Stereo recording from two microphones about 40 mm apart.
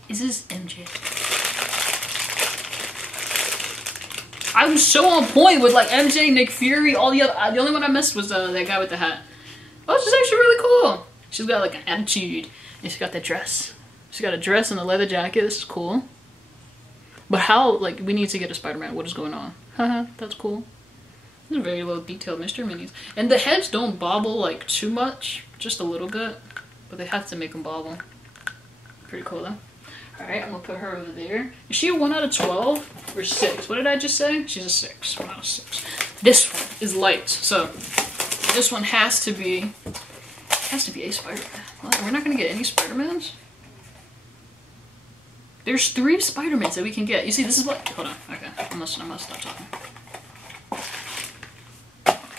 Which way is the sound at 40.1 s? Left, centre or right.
Centre.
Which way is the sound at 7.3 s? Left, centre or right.
Centre.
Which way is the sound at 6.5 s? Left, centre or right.
Centre.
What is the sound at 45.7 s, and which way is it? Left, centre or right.
Speech, centre.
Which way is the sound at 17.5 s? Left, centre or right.
Centre.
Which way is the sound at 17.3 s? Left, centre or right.
Centre.